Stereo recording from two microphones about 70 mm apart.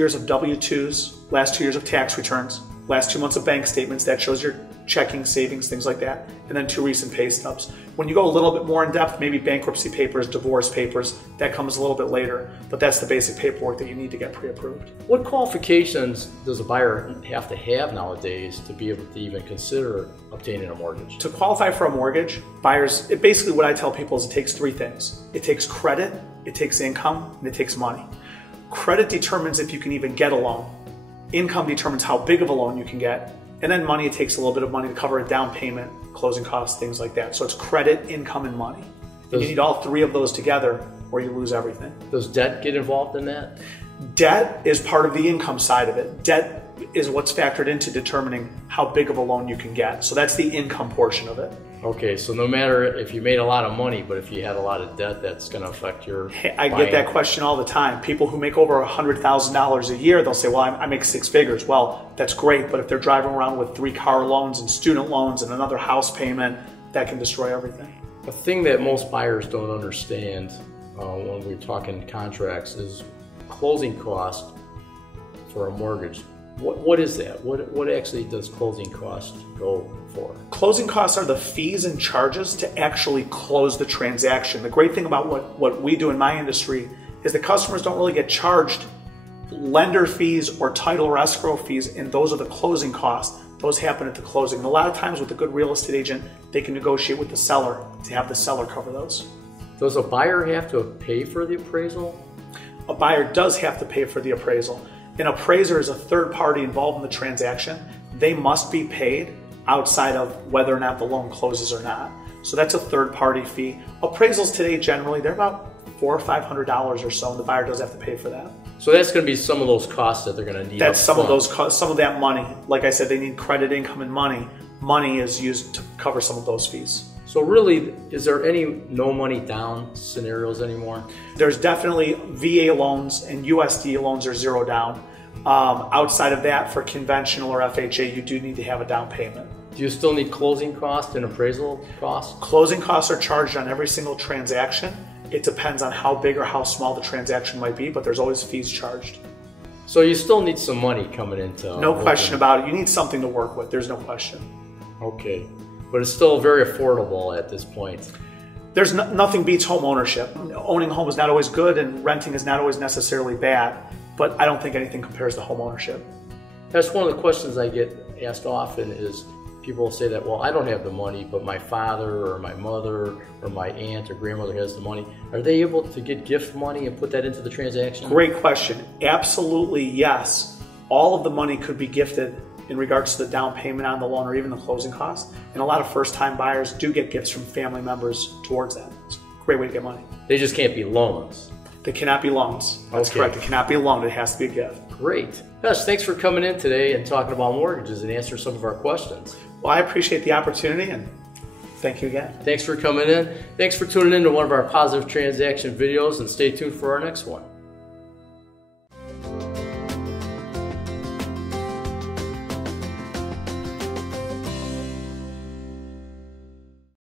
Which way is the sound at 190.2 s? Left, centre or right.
Centre.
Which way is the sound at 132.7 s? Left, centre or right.
Centre.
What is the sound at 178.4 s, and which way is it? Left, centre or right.
Speech, centre.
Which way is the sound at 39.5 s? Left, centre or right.
Centre.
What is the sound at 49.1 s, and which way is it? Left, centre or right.
Speech, centre.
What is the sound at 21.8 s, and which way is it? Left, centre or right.
Speech, centre.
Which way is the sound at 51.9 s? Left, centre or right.
Centre.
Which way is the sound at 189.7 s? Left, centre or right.
Centre.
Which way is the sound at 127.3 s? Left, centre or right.
Centre.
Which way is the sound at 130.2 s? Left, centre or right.
Centre.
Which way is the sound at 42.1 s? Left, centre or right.
Centre.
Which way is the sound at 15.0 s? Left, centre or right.
Centre.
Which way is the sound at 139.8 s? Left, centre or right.
Centre.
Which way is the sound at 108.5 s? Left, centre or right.
Centre.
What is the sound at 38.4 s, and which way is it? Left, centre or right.
Speech, centre.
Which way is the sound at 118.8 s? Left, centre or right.
Centre.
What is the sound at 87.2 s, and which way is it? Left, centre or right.
Speech, centre.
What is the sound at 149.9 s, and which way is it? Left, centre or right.
Speech, centre.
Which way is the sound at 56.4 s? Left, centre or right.
Centre.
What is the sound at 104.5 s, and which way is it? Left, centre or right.
Speech, centre.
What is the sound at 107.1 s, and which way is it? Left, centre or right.
Speech, centre.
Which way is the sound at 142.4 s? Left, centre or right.
Centre.